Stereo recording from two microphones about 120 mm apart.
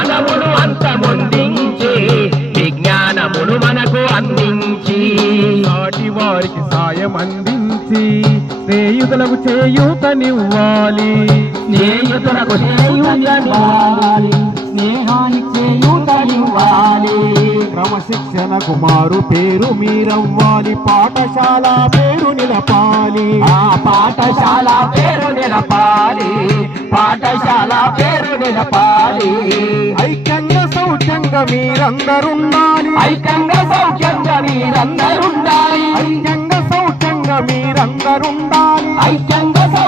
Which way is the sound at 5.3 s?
10° right (ahead or behind).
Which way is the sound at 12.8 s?
30° right (ahead or behind).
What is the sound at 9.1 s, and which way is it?
Music, 15° right (ahead or behind).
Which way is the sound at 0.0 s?
10° right (ahead or behind).